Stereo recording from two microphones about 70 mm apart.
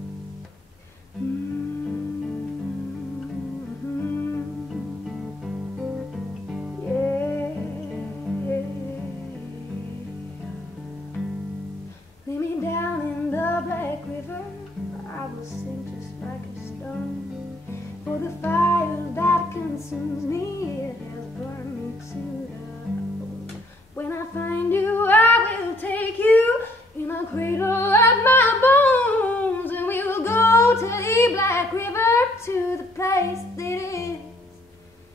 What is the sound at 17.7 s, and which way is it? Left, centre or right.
Music, left.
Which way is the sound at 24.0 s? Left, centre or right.
Left.